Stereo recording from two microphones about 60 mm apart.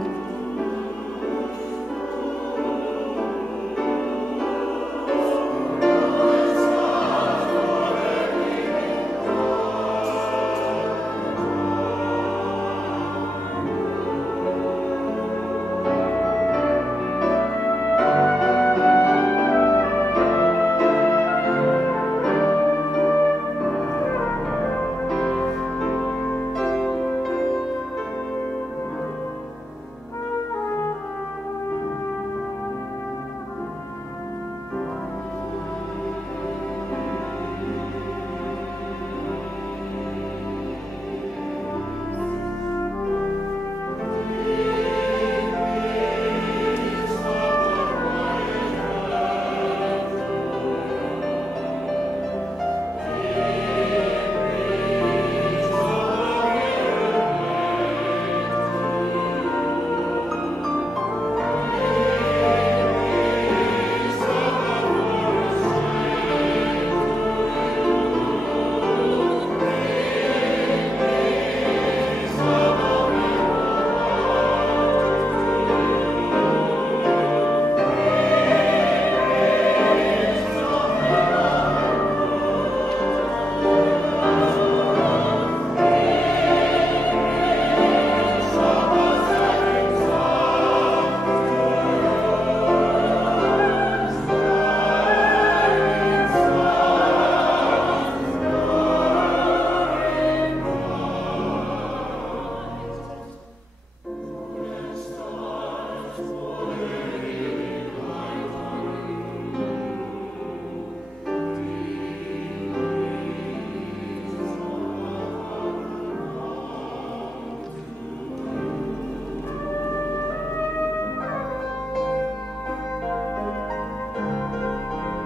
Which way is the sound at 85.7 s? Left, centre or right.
Centre.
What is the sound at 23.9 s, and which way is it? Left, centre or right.
Music, left.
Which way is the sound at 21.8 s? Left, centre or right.
Centre.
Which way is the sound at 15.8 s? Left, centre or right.
Centre.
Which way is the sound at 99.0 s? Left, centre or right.
Left.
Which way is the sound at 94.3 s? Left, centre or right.
Centre.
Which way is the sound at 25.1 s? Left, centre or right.
Centre.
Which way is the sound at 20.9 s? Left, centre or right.
Centre.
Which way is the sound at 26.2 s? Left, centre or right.
Left.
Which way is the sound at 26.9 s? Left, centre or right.
Centre.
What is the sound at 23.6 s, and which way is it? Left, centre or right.
Music, centre.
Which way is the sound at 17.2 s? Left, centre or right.
Centre.